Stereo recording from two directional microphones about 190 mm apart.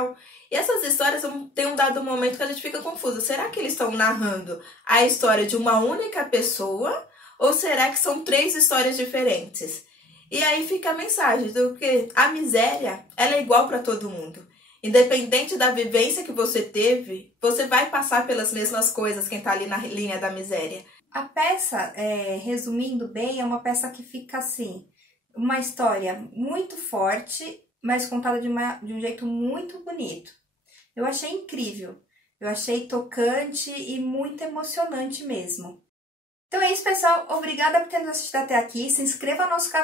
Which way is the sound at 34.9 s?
10° right (ahead or behind).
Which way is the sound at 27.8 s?
10° right (ahead or behind).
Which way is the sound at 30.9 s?
10° right (ahead or behind).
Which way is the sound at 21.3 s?
10° right (ahead or behind).